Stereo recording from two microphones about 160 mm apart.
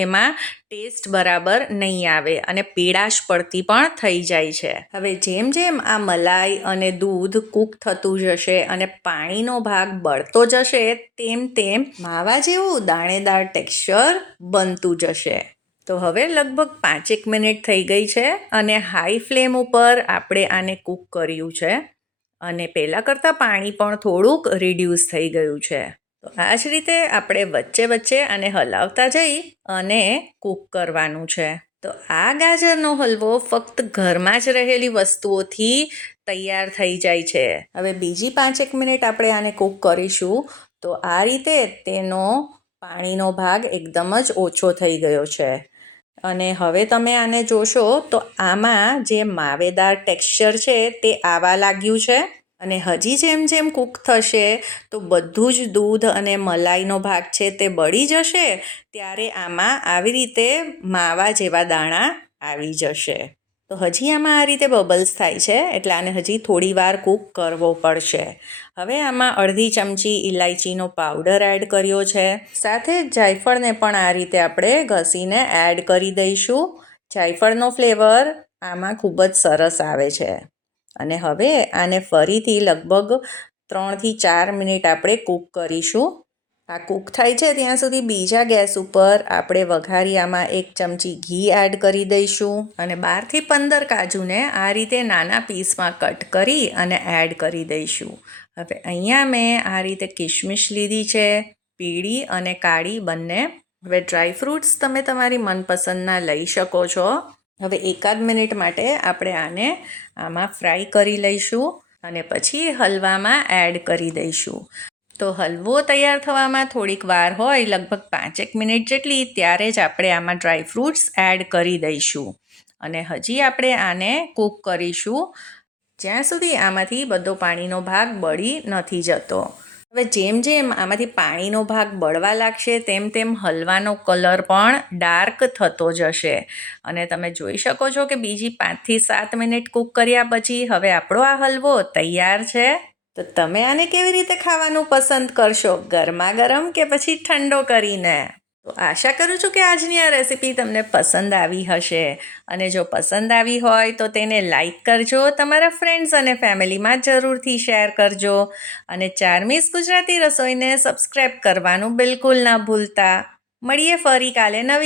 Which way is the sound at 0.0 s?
5° left (ahead or behind).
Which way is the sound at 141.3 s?
15° left (ahead or behind).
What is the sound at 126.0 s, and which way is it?
Speech, 20° left (ahead or behind).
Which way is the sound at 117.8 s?
5° left (ahead or behind).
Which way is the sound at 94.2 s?
15° left (ahead or behind).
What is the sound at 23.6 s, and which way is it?
Speech, 10° left (ahead or behind).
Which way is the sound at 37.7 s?
25° left (ahead or behind).